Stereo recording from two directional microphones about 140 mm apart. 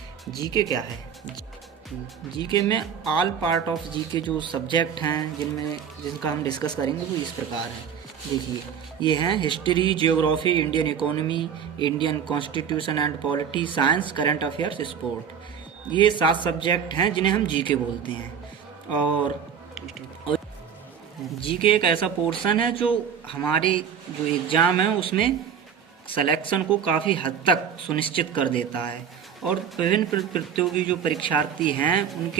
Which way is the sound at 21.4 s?
40° left (ahead or behind).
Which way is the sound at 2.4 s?
30° left (ahead or behind).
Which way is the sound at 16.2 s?
35° left (ahead or behind).